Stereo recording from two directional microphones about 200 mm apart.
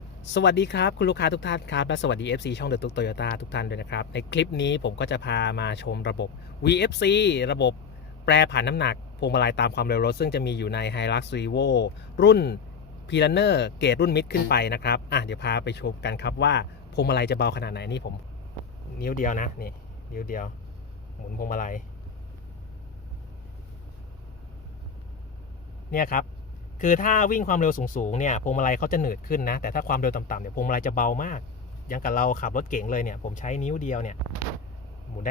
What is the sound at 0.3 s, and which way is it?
Speech, 60° left (ahead or behind).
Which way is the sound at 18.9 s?
45° left (ahead or behind).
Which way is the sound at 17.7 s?
60° left (ahead or behind).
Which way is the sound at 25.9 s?
45° left (ahead or behind).